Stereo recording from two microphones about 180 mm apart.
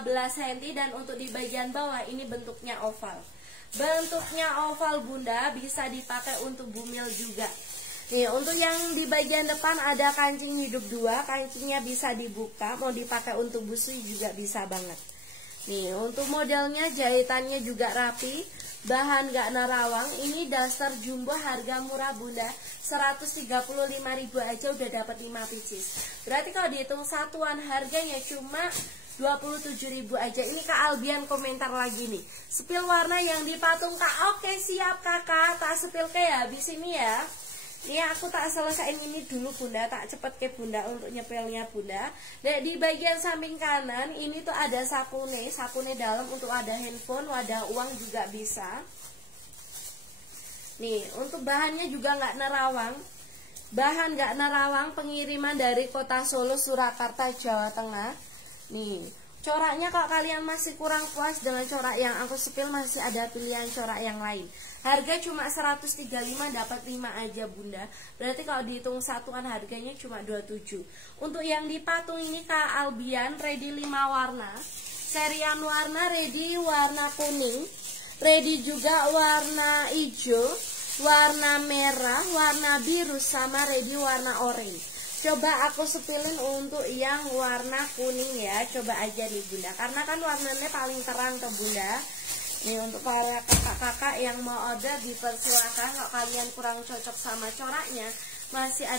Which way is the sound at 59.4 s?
20° left (ahead or behind).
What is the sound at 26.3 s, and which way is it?
A woman's voice, 15° left (ahead or behind).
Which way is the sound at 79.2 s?
20° left (ahead or behind).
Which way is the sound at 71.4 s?
10° left (ahead or behind).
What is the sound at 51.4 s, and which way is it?
A woman's voice, 15° left (ahead or behind).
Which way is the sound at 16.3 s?
20° left (ahead or behind).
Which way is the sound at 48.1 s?
10° left (ahead or behind).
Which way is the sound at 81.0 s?
20° left (ahead or behind).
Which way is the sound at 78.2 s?
25° left (ahead or behind).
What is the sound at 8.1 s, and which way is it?
Speech, 15° left (ahead or behind).